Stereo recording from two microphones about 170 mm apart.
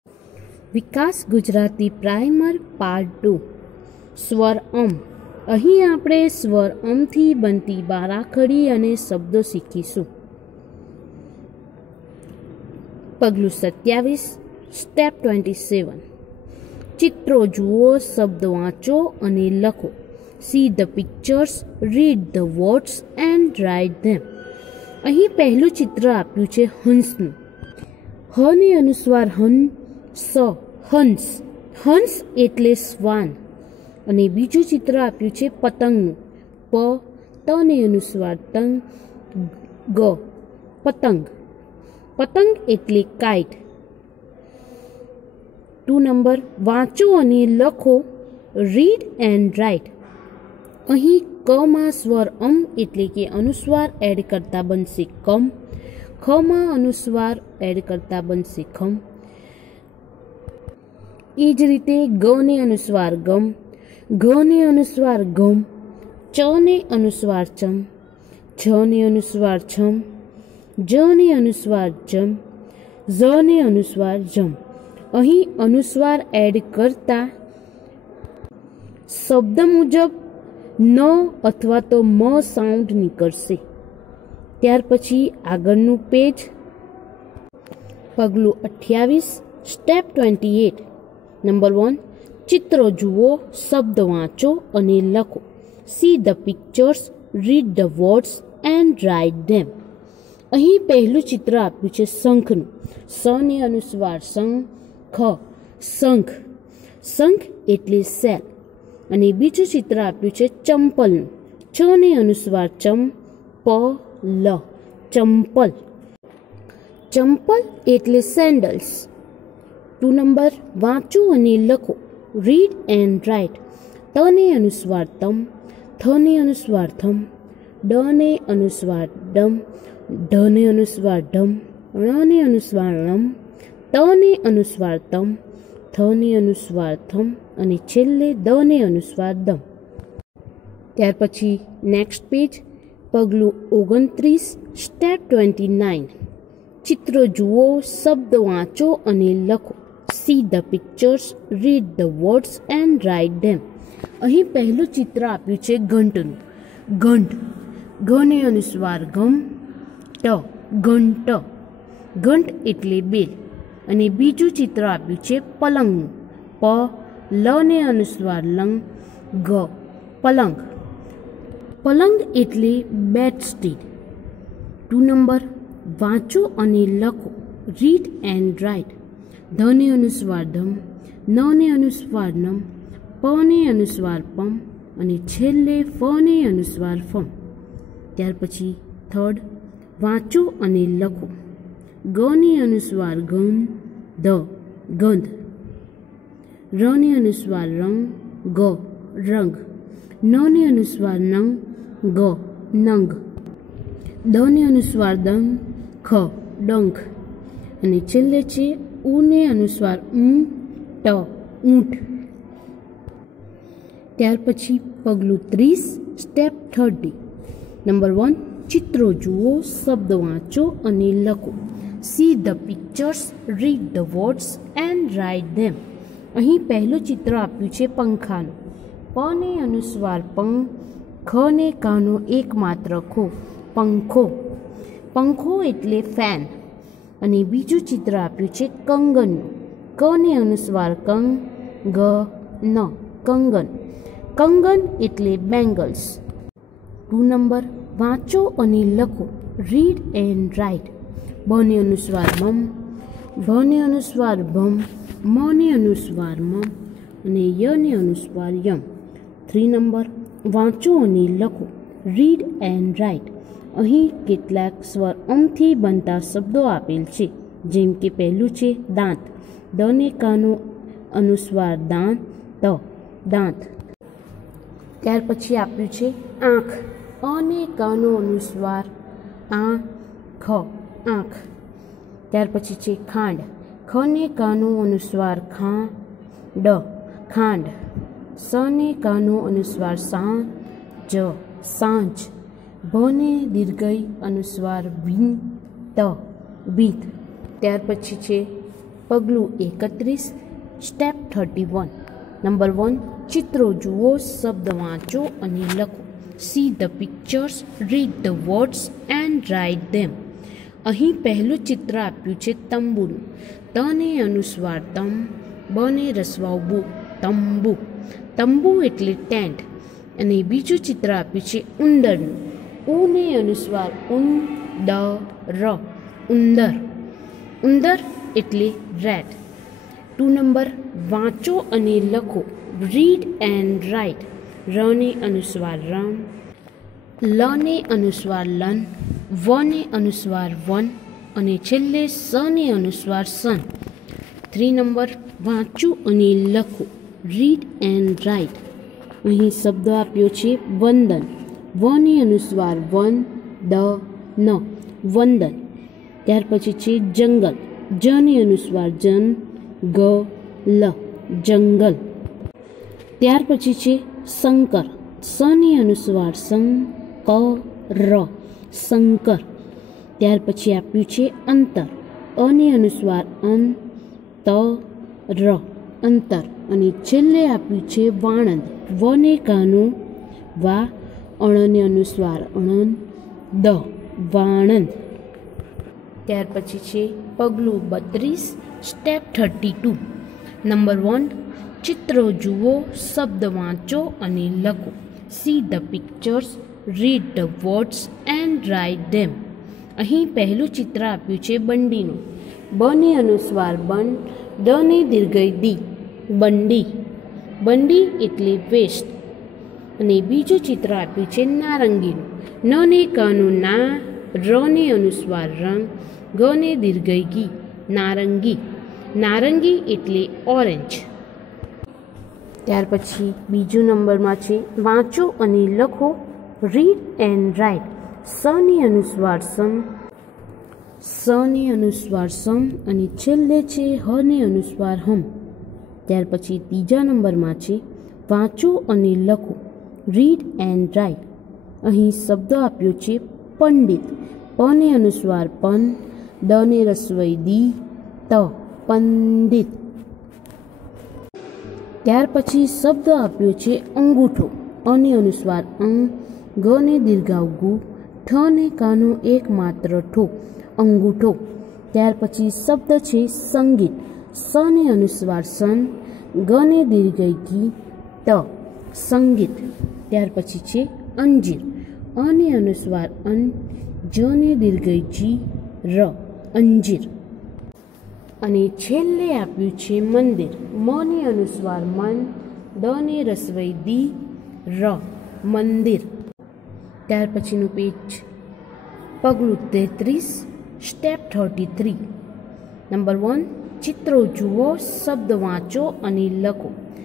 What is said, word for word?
વિકાસ Gujarati primer part two સ્વર અમ. અહીં આપણે સ્વર અમથી બનતી બારાખડી અને શબ્દો શીખીશું. પગલું સત્યાવીસ, સ્ટેપ ટ્વેન્ટી સેવન. ચિત્રો જુઓ, શબ્દ વાંચો અને લખો. See the pictures, read the words and write them. અહીં પહેલું ચિત્ર આપ્યું છે હંસનું. હ ને અનુસ્વાર હન, સ, હંસ. હંસ એટલે શ્વાન. અને બીજું ચિત્ર આપ્યું છે પતંગનું. પ, ત ને અનુસ્વાર તંગ, ગ, પતંગ. પતંગ એટલે કાઇટ. ટુ નંબર, વાંચો અને લખો. Read and write. અહીં કમાં સ્વર અમ એટલે કે અનુસ્વાર એડ કરતા બનશે કમ. ખમાં અનુસ્વાર એડ કરતા બનશે ખમ. એ જ રીતે ગ ને અનુસ્વાર ગમ, ઘ ને અનુસ્વાર ગમ, ચ ને અનુસ્વાર ચમ, જ ને અનુસ્વાર છમ, જ ને અનુસ્વાર જમ, ઝ ને અનુસ્વાર જમ. અહીં અનુસ્વાર એડ કરતા શબ્દ મુજબ ન અથવા તો મ સાઉન્ડ નીકળશે. ત્યાર પછી આગળનું પેજ. પગલું અઠ્યાવીસ, step twenty eight. Number one, ચિત્રો જુઓ, શબ્દ વાંચો અને લખો. See the pictures, read the words and write them. અહીં પહેલું ચિત્ર આપ્યું છે શંખનું. સ ને અનુસ્વાર સંગ, ખ, શંખ. શંખ એટલે સેલ. અને બીજું ચિત્ર આપ્યું છે ચંપલનું. છ ને અનુસ્વાર ચમ, પ, લ, ચંપલ. ચંપલ એટલે સેન્ડલ્સ. ટુ નંબર, વાંચો અને લખો. Read and write. ત ને અનુસ્વાર તમ, થ ને અનુસ્વાર થમ, ડ ને અનુસ્વાર ડમ, ઢ ને અનુસ્વાર ઢમ, ણ ને અનુસ્વાર ણમ, ત ને અનુસ્વાર તમ, થ ને અનુસ્વાર થમ અને છેલ્લે દ ને અનુસ્વાર દમ. ત્યાર પછી નેક્સ્ટ પેજ. પગલું ઓગણત્રીસ, સ્ટેપ ટ્વેન્ટી નાઇન. ચિત્રો જુઓ, શબ્દ વાંચો અને લખો. See the pictures, read the words and write them. અહીં પહેલું ચિત્ર આપ્યું છે ઘંટનું. ઘંટ. ઘ ને અનુસ્વાર ઘમ, ટ, ઘંટ. ઘંટ એટલે બેલ. અને બીજું ચિત્ર આપ્યું છે પલંગનું. પ, લ ને અનુસ્વાર લંગ, ગ, પલંગ. પલંગ એટલે બેડસ્ટીડ. ટુ નંબર, વાંચો અને લખો. Read and write. ધ ને અનુસ્વાર ધમ, ન ને અનુસ્વાર નમ, પ ને અનુસ્વાર પમ અને છેલ્લે ફ ને અનુસ્વાર ફમ. ત્યાર પછી થર્ડ, વાંચો અને લખો. ગ ને અનુસ્વાર ગન, ધ, ગંધ. ર ને અનુસ્વાર રંગ, ગ, રંગ. ન ને અનુસ્વાર નંગ, ગ, નંગ. દ ને અનુસ્વાર દંગ, ખ, ડંખ. અને છેલ્લે છે ઉ ને અનુસ્વાર ઊં, ટ, ઊંટ. ત્યાર પછી પગલું ત્રીસ, સ્ટેપ થર્ટી. નંબર વન, ચિત્રો જુઓ, શબ્દ વાંચો અને લખો. See the pictures, read the words and write them. અહીં પહેલું ચિત્ર આપ્યું છે પંખાનું. પ ને અનુસ્વાર પંખ, ખ ને કાનો એકમાત્ર ખો, પંખો. પંખો એટલે ફેન. અને બીજું ચિત્ર આપ્યું છે કંગનનું. ક ને અનુસ્વાર કંગ, ગ, ન, કંગન. કંગન એટલે બેંગલ્સ. ટુ નંબર, વાંચો અને લખો. Read and write. બ ને અનુસ્વાર બમ, ભ ને અનુસ્વાર ભમ, મ ને અનુસ્વાર મમ અને ય ને અનુસ્વાર યમ. થ્રી નંબર, વાંચો અને લખો. Read and write. અહીં કેટલાક સ્વર અમથી બનતા શબ્દો આપેલ છે, જેમ કે પહેલું છે દાંત. દ ને કાનો અનુસ્વાર દાંત, ત દાંત. ત્યાર પછી આપ્યું છે આંખ. અ ને કાનો અનુસ્વાર આ, ખ આંખ. ત્યાર પછી છે ખાંડ. ખ ને કાનો અનુસ્વાર ખા, ડ ખાંડ. સ ને કાનો અનુસ્વાર સા, જ સાંજ. ભ ને દીર્ઘઈ અનુસ્વાર ભીન, ત ભીત. ત્યાર પછી છે પગલું એકત્રીસ, step thirty one. Number one, ચિત્રો જુઓ, શબ્દ વાંચો અને લખો. See the pictures, read the words and write them. અહીં પહેલું ચિત્ર આપ્યું છે તંબુનું. ત ને અનુસ્વાર તમ, બ ને રસવાઉ બુ, તંબુ. તંબુ એટલે ટેન્ટ. અને બીજું ચિત્ર આપ્યું છે ઉંદરનું. ઉ ને અનુસ્વાર ઉન, દ ર ઉંદર. ઉંદર એટલે રેટ. ટુ નંબર, વાંચો અને લખો. Read and write. ર ને અનુસ્વાર રન, લ ને અનુસ્વાર લન, વ ને અનુસ્વાર વન અને છેલ્લે સ ને અનુસ્વાર સન. થ્રી નંબર, વાંચો અને લખો. Read and write. અહીં શબ્દ આપ્યો છે વંદન. વ ને અનુસ્વાર વન, દ ન વંદન. ત્યાર પછી છે જંગલ. જ ને અનુસ્વાર જન, ગ લ જંગલ. ત્યાર પછી છે શંકર. સ ને અનુસ્વાર સં, ક ર શંકર. ત્યાર પછી આપ્યું છે અંતર. અ ને અનુસ્વાર અન, ત ર અંતર. અને છેલ્લે આપ્યું છે વાણંદ. વ ને કાનું વા, અણ ને અનુસ્વાર અણન, દ વાણંદ. ત્યાર પછી છે પગલું બત્રીસ, step thirty two. Number one, ચિત્રો જુઓ, શબ્દ વાંચો અને લખો. See the pictures, read the words and write them. અહીં પહેલું ચિત્ર આપ્યું છે બંડીનું. બ ને અનુસ્વાર બન, ડ ને દીર્ઘઈ દી, બંડી. બંડી એટલે વેસ્ટ. અને બીજું ચિત્ર આપ્યું છે નારંગીનું. ન ને કાનું ના, ર ને અનુસ્વાર રંગ, ગ ને દીર્ઘઈ ગી, નારંગી. નારંગી એટલે ઓરેન્જ. ત્યાર પછી બીજું નંબરમાં છે વાંચો અને લખો. Read and write. સ ને અનુસ્વાર સમ, સ ને અનુસ્વાર સમ અને છેલ્લે છે હ ને અનુસ્વાર હમ. ત્યાર પછી ત્રીજા નંબરમાં છે વાંચો અને લખો. Read and write. અહીં શબ્દ આપ્યો છે પંડિત. પ ને અનુસ્વાર પન, દ ને રસવઈ દી, ત પંડિત. ત્યાર પછી શબ્દ આપ્યો છે અંગૂઠો. અ ને અનુસ્વાર અંગ, ગ ને દીર્ઘાઉ ગુ, ઠ ને કાનો એક માત્ર ઠો, અંગૂઠો. ત્યાર પછી શબ્દ છે સંગીત. સ ને અનુસ્વાર સન, ગ ને દીર્ઘઈ ગી, ત સંગીત. ત્યાર પછી છે અંજીર. અ ને અનુસ્વાર અન, જ ને દીર્ઘઈ જી, ર અંજીર. અને છેલ્લે આપ્યું છે મંદિર. મ ને અનુસ્વાર મન, દ ને રસવઈ દી, ર મંદિર. ત્યાર પછીનું પેજ પગલું તેત્રીસ, step thirty three. Number one, ચિત્રો જુઓ, શબ્દ વાંચો અને લખો.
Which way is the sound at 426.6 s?
10° left (ahead or behind).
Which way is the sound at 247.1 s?
5° left (ahead or behind).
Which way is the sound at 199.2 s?
10° left (ahead or behind).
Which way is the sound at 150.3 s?
45° right (ahead or behind).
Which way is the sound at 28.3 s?
5° left (ahead or behind).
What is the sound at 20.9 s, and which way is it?
A woman's voice, 55° right (ahead or behind).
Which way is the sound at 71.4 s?
5° right (ahead or behind).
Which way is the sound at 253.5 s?
Centre (ahead or behind).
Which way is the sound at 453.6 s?
30° right (ahead or behind).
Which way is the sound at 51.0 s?
55° right (ahead or behind).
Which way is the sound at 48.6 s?
50° right (ahead or behind).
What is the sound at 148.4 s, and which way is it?
A woman's voice, 5° right (ahead or behind).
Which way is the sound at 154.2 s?
25° right (ahead or behind).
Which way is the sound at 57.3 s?
55° right (ahead or behind).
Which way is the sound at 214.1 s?
10° left (ahead or behind).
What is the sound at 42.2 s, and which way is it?
A woman's voice, 50° right (ahead or behind).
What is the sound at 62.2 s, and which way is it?
A woman's voice, centre (ahead or behind).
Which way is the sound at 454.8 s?
35° right (ahead or behind).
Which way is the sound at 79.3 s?
5° left (ahead or behind).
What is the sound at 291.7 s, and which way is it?
A woman's voice, centre (ahead or behind).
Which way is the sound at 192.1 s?
5° left (ahead or behind).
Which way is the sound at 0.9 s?
10° left (ahead or behind).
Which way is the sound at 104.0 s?
50° right (ahead or behind).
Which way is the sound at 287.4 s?
Centre (ahead or behind).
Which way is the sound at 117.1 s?
10° left (ahead or behind).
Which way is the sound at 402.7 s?
Centre (ahead or behind).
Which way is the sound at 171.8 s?
10° left (ahead or behind).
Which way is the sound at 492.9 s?
5° left (ahead or behind).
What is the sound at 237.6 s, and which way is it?
A woman's voice, centre (ahead or behind).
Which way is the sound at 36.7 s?
65° right (ahead or behind).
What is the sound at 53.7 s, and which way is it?
A woman's voice, 50° right (ahead or behind).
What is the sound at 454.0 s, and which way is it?
A woman's voice, 20° right (ahead or behind).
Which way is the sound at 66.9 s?
Centre (ahead or behind).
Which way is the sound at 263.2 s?
5° left (ahead or behind).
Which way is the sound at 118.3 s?
10° left (ahead or behind).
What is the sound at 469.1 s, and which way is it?
A woman's voice, centre (ahead or behind).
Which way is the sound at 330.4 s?
5° left (ahead or behind).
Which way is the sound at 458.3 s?
20° right (ahead or behind).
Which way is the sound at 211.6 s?
Centre (ahead or behind).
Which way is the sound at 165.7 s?
5° left (ahead or behind).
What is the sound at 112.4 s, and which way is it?
A woman's voice, 5° left (ahead or behind).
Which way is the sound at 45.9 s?
Centre (ahead or behind).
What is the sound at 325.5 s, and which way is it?
A woman's voice, centre (ahead or behind).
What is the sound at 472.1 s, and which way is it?
A woman's voice, 60° right (ahead or behind).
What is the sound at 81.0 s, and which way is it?
A woman's voice, 5° left (ahead or behind).